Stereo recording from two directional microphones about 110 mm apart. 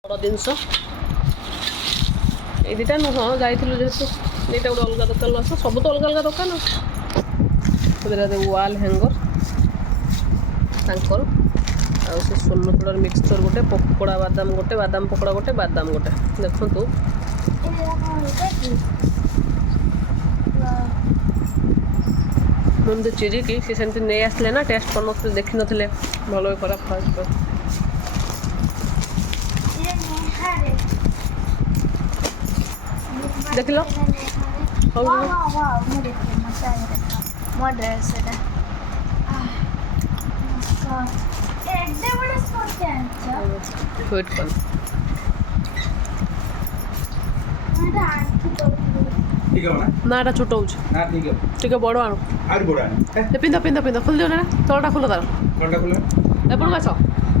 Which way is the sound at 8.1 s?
20° right (ahead or behind).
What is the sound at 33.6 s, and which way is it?
Speech, 25° left (ahead or behind).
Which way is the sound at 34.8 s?
35° left (ahead or behind).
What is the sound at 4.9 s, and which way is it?
Speech, 70° left (ahead or behind).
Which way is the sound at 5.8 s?
85° left.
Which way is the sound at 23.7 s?
15° left (ahead or behind).